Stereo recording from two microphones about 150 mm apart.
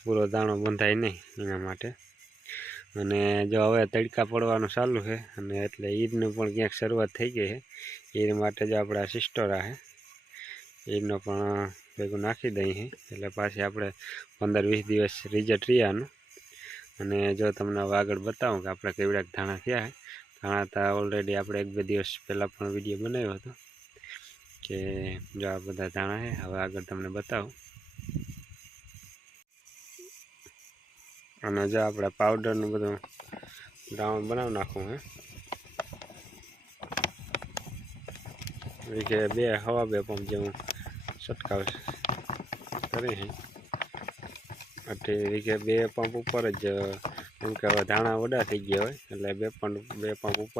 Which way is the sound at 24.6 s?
Centre (ahead or behind).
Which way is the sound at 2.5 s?
15° left (ahead or behind).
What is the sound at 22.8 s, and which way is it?
Speech, 15° left (ahead or behind).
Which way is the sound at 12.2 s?
15° left (ahead or behind).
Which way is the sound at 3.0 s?
Centre (ahead or behind).